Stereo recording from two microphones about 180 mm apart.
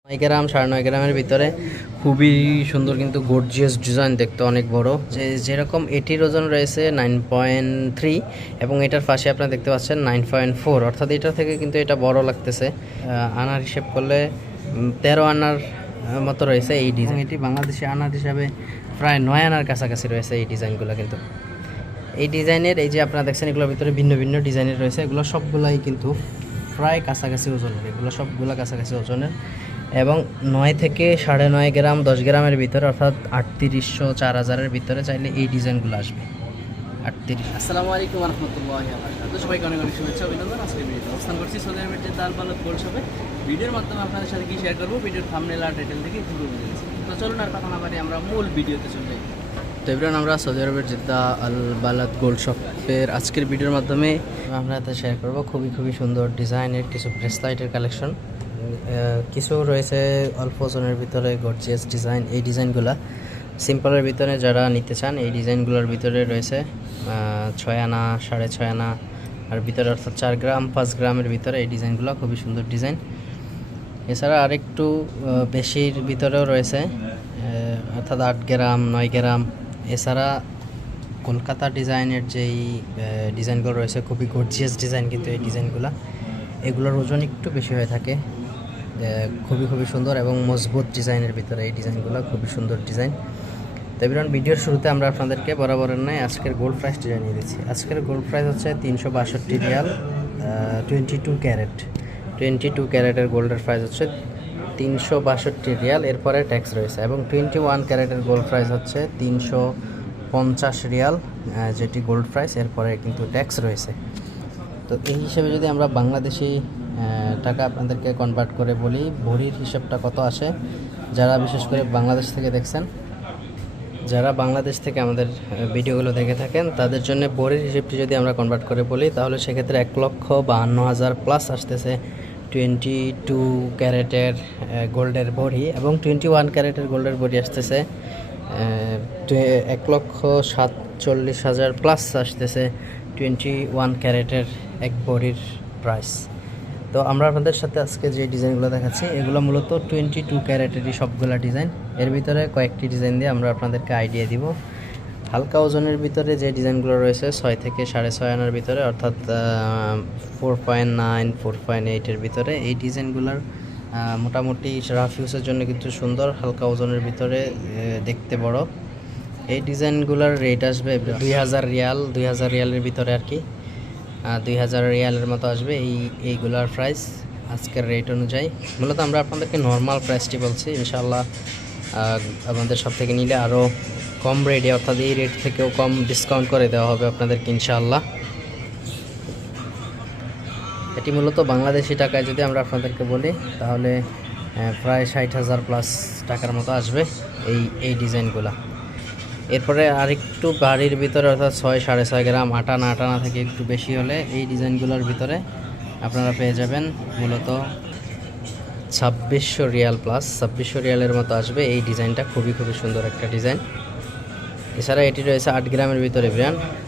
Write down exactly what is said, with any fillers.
নয় গ্রাম সাড়ে নয় গ্রামের ভিতরে খুবই সুন্দর কিন্তু গর্জিয়াস ডিজাইন, দেখতে অনেক বড়। যে যেরকম এটির ওজন রয়েছে নাইন পয়েন্ট থ্রি এবং এটার পাশে আপনারা দেখতে পাচ্ছেন নাইন পয়েন্ট ফোর, অর্থাৎ এটা থেকে কিন্তু এটা বড় লাগতেছে। আনার হিসেব করলে তেরো আনার মতো রয়েছে এই ডিজাইন। এটি বাংলাদেশি আনার হিসাবে প্রায় নয় আনার কাছাকাছি রয়েছে এই ডিজাইনগুলো। কিন্তু এই ডিজাইনের এই যে আপনারা দেখছেন এগুলোর ভিতরে ভিন্ন ভিন্ন ডিজাইনের রয়েছে, এগুলো সবগুলাই কিন্তু প্রায় কাছাকাছি ওজনের, এগুলো সবগুলো কাছাকাছি ওজনের এবং নয় থেকে সাড়ে নয় গ্রাম দশ গ্রামের ভিতরে, অর্থাৎ আটত্রিশশো চার হাজারের ভিতরে চাইলে এই ডিজাইনগুলো আসবে। আটত্রিশ। আসসালামু আলাইকুম ওয়া রাহমাতুল্লাহি ওয়া বারাকাতুহু। সবাইকে অনেক অনেক শুভেচ্ছা অভিনন্দন। আজকে ভিডিওতে অবস্থান করছি সৌদি আরবের যে দাল পালক গোল শপে। ভিডিওর মাধ্যমে আপনাদের সাথে কি শেয়ার করবো, ভিডিওর থাম্বনেল আর টাইটেল থেকে পুরো বুঝে গেছি। তো চলুন আর কথা না বাড়িয়ে আমরা মূল ভিডিওতে চলে যাই। তো এবার আমরা সৌদি আরবের জেদ্দা আল বালাদ গোল্ড শপের আজকের ভিডিওর মাধ্যমে আমরা এতে শেয়ার করব খুবই খুবই সুন্দর ডিজাইনের কিছু ব্রেসলাইটের কালেকশন। কিছু রয়েছে অল্প ওজনের ভিতরে গর্জিয়াস ডিজাইন। এই ডিজাইনগুলো সিম্পলের ভিতরে যারা নিতে চান এই ডিজাইনগুলোর ভিতরে রয়েছে ছয় আনা সাড়ে ছয় আনা আর ভিতরে, অর্থাৎ চার গ্রাম পাঁচ গ্রামের ভিতরে এই ডিজাইনগুলো খুবই সুন্দর ডিজাইন। এছাড়া আরেকটু বেশির ভিতরেও রয়েছে, অর্থাৎ আট গ্রাম নয় গ্রাম। এছাড়া কলকাতা ডিজাইনের যেই ডিজাইনগুলো রয়েছে খুবই গর্জিয়াস ডিজাইন, কিন্তু এই ডিজাইনগুলো এগুলোর ওজন একটু বেশি হয়ে থাকে। খুবই খুবই সুন্দর এবং মজবুত ডিজাইনের ভিতরে এই ডিজাইনগুলো খুবই সুন্দর ডিজাইন। তো এবার ভিডিওর শুরুতে আমরা আপনাদেরকে বরাবরের নয় আজকের গোল্ড প্রাইসটি জানিয়ে দিচ্ছি। আজকের গোল্ড প্রাইস হচ্ছে তিনশো বাষট্টি Real, twenty two carat twenty two ক্যারেটের গোল্ডের প্রাইস হচ্ছে তিনশো বাষট্টি রিয়াল, এরপরে ট্যাক্স রয়েছে। এবং টোয়েন্টি ওয়ান ক্যারেটের গোল্ড প্রাইস হচ্ছে তিনশো পঞ্চাশ রিয়াল, যেটি গোল্ড প্রাইস, এরপরে কিন্তু ট্যাক্স রয়েছে। তো এই হিসেবে যদি আমরা বাংলাদেশি টাকা আপনাদেরকে কনভার্ট করে বলি, ভরির হিসাবটা কত আসে, যারা বিশেষ করে বাংলাদেশ থেকে দেখছেন, যারা বাংলাদেশ থেকে আমাদের ভিডিওগুলো দেখে থাকেন তাদের জন্য ভরির হিসেবটি যদি আমরা কনভার্ট করে বলি, তাহলে সেক্ষেত্রে এক লক্ষ বাহান্ন হাজার প্লাস আসতেছে টোয়েন্টি টু ক্যারেটের গোল্ডের ভরি, এবং টোয়েন্টি ওয়ান ক্যারেটের গোল্ডের ভরি আসতেছে এক লক্ষ সাতচল্লিশ হাজার প্লাস আসতেছে টোয়েন্টি ওয়ান ক্যারেটের এক ভরির প্রাইস। তো আমরা আপনাদের সাথে আজকে যে ডিজাইনগুলো দেখাচ্ছি এগুলো মূলত টোয়েন্টি টু ক্যারেটেরই সবগুলো ডিজাইন। এর ভিতরে কয়েকটি ডিজাইন দিয়ে আমরা আপনাদেরকে আইডিয়া দিব। হালকা ওজনের ভিতরে যে ডিজাইনগুলো রয়েছে ছয় থেকে সাড়ে ছয় আনার ভিতরে, অর্থাৎ four point nine four point এইটের ভিতরে, এই ডিজাইনগুলোর মোটামুটি রাফ ইউজের জন্য কিন্তু সুন্দর, হালকা ওজনের ভিতরে দেখতে বড়। এই ডিজাইনগুলোর রেট আসবে দুই হাজার রিয়াল, দুই হাজার রিয়ালের ভিতরে আর কি, দুই হাজার রিয়ালের মতো আসবে এই এইগুলোর প্রাইস আজকের রেট অনুযায়ী। মূলত আমরা আপনাদেরকে নর্মাল প্রাইসটি বলছি, ইনশাআল্লাহ আমাদের সব থেকে নিলে আরও কম রেটে, অর্থাৎ এই রেট থেকেও কম ডিসকাউন্ট করে দেওয়া হবে আপনাদেরকে ইনশাআল্লাহ। এটি মূলত বাংলাদেশি টাকায় যদি আমরা আপনাদেরকে বলি তাহলে প্রায় ষাট হাজার প্লাস টাকার মতো আসবে এই এই ডিজাইনগুলো। এরপরে আরেকটু বাড়ির ভিতরে, অর্থাৎ ছয় সাড়ে ছয় গ্রাম আটানা আটানা থেকে একটু বেশি হলে এই ডিজাইনগুলোর ভিতরে আপনারা পেয়ে যাবেন মূলত ছাব্বিশশো রিয়াল প্লাস, ছাব্বিশশো রিয়ালের মতো আসবে এই ডিজাইনটা। খুবই খুবই সুন্দর একটা ডিজাইন। এছাড়া এটি রয়েছে আট গ্রামের ভিতরে ব্র্যান্ড,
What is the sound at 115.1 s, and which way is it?
Speech, 25° right (ahead or behind).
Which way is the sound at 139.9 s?
30° right (ahead or behind).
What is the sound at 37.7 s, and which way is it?
Speech, 25° left (ahead or behind).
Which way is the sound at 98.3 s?
Centre (ahead or behind).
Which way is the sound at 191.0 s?
Centre (ahead or behind).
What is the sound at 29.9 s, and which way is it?
Speech, 5° left (ahead or behind).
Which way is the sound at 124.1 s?
10° right (ahead or behind).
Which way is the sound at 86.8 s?
5° left (ahead or behind).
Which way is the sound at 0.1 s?
5° right (ahead or behind).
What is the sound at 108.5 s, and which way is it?
Speech, 15° right (ahead or behind).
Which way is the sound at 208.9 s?
Centre (ahead or behind).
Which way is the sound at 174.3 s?
Centre (ahead or behind).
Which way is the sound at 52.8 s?
Centre (ahead or behind).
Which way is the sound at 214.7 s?
Centre (ahead or behind).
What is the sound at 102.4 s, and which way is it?
Speech, 5° right (ahead or behind).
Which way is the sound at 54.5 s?
5° right (ahead or behind).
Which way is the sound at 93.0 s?
15° left (ahead or behind).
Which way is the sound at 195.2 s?
5° right (ahead or behind).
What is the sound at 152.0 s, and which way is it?
Speech, 10° right (ahead or behind).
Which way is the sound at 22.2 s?
Centre (ahead or behind).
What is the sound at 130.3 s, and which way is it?
A man's voice, 10° right (ahead or behind).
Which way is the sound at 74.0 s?
5° right (ahead or behind).